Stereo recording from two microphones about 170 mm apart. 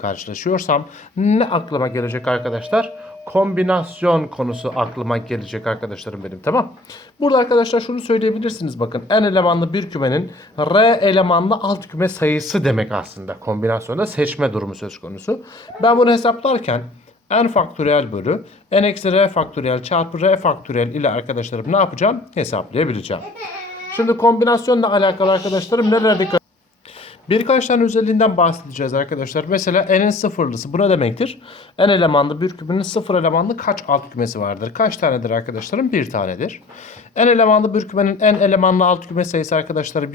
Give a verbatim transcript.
karşılaşıyorsam ne aklıma gelecek arkadaşlar? Kombinasyon konusu aklıma gelecek arkadaşlarım benim, tamam. Burada arkadaşlar şunu söyleyebilirsiniz, bakın n elemanlı bir kümenin r elemanlı alt küme sayısı demek aslında. Kombinasyonda seçme durumu söz konusu. Ben bunu hesaplarken n faktöriyel bölü n eksi r faktöriyel çarpı r faktöriyel ile arkadaşlarım ne yapacağım? Hesaplayabileceğim. Şimdi kombinasyonla alakalı arkadaşlarım nereye dikkat? Birkaç tane özelliğinden bahsedeceğiz arkadaşlar. Mesela n'in sıfırlısı bu ne demektir? N elemanlı bir kümenin sıfır elemanlı kaç alt kümesi vardır? Kaç tanedir arkadaşlarım? Bir tanedir. N elemanlı bir kümenin n elemanlı alt küme sayısı arkadaşlarım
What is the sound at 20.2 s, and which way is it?
A man's voice, 40° left (ahead or behind).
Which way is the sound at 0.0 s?
45° left (ahead or behind).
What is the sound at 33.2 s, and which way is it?
A man's voice, 55° left (ahead or behind).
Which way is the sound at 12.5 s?
Centre (ahead or behind).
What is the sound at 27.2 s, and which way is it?
A man's voice, 35° left (ahead or behind).